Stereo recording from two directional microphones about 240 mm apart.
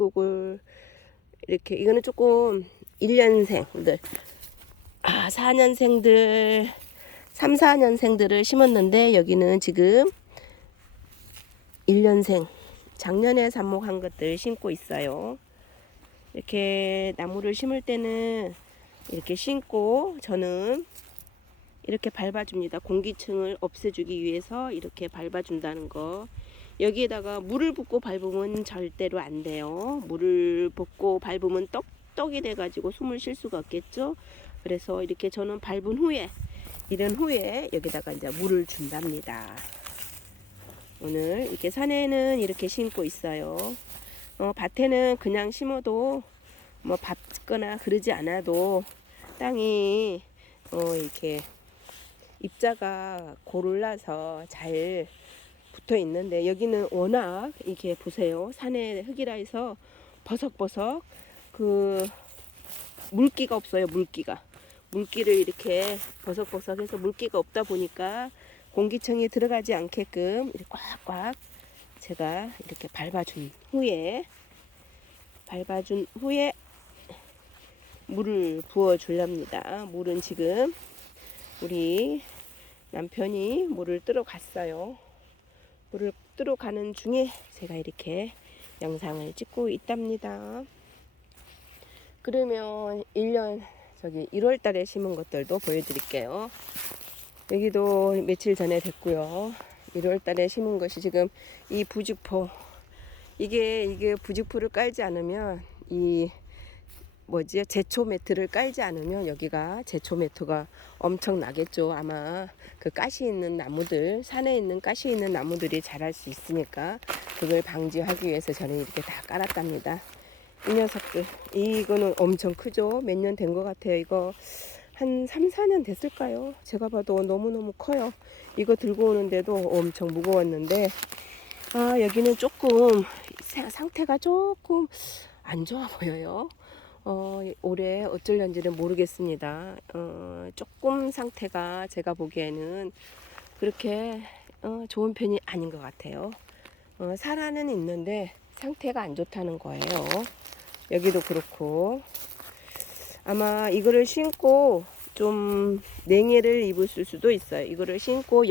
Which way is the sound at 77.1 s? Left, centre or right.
Centre.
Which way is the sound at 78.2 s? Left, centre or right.
Centre.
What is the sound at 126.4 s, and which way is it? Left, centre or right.
Speech, left.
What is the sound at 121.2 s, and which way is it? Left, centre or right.
Speech, centre.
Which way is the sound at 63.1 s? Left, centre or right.
Centre.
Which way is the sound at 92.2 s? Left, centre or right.
Centre.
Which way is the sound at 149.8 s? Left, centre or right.
Centre.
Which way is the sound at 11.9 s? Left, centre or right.
Centre.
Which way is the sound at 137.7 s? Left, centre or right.
Centre.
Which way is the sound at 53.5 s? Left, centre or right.
Left.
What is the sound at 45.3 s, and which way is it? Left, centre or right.
Speech, centre.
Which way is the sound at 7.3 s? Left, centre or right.
Centre.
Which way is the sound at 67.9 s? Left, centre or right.
Centre.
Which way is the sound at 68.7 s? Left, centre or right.
Centre.